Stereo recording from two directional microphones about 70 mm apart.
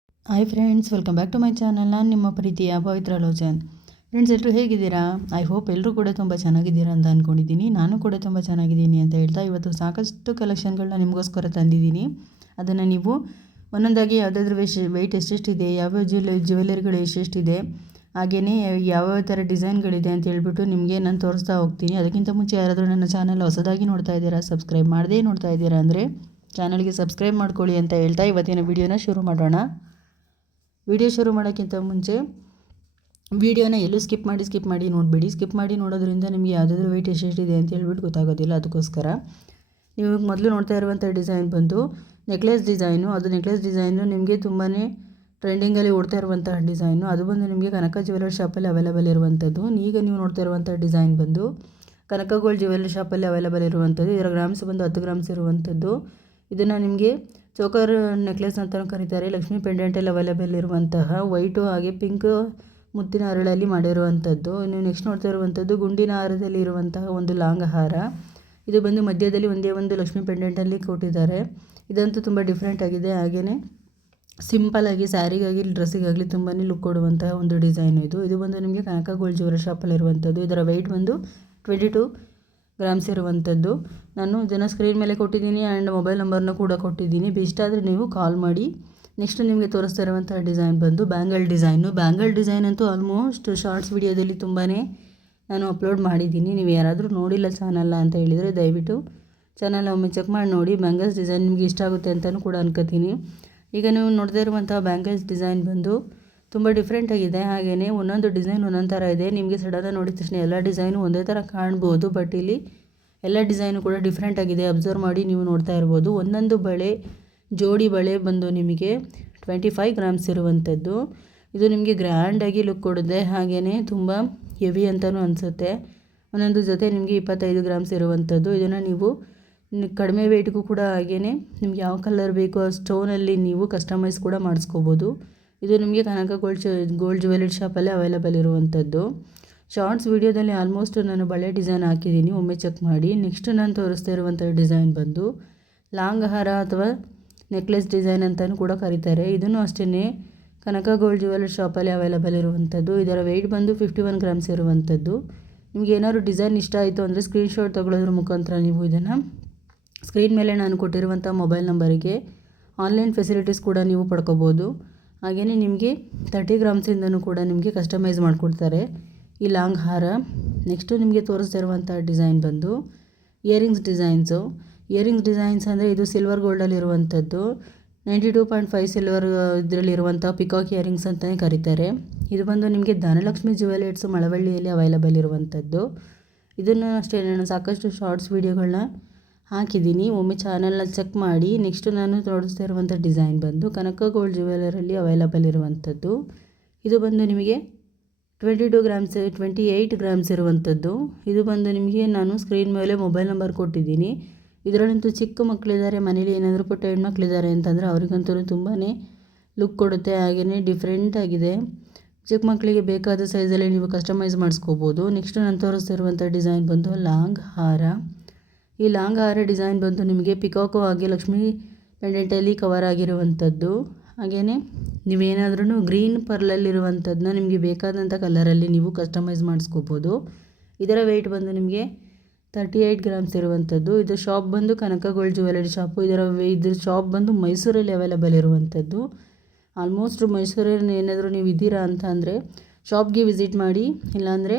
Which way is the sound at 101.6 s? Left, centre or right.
Right.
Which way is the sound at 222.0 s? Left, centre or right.
Right.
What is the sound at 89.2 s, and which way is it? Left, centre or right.
A woman's voice, right.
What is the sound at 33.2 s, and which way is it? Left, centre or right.
Speech, right.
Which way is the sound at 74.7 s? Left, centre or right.
Right.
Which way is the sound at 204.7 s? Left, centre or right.
Right.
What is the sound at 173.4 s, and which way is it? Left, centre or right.
A woman's voice, right.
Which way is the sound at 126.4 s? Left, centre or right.
Right.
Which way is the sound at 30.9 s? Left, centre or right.
Right.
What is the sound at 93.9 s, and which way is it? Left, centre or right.
Speech, right.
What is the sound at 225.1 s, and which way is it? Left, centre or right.
Speech, right.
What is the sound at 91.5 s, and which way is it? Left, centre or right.
A woman's voice, centre.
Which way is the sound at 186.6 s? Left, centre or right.
Centre.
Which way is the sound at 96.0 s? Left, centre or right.
Right.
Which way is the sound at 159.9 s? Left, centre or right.
Right.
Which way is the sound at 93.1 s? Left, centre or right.
Right.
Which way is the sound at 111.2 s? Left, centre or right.
Right.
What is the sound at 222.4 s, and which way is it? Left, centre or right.
Speech, right.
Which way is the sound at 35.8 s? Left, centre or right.
Right.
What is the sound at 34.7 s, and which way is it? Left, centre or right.
A woman's voice, right.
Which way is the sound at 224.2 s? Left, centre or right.
Right.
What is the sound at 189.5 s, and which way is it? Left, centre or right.
A woman's voice, right.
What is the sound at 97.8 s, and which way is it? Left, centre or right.
A woman's voice, right.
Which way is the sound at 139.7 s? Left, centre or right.
Centre.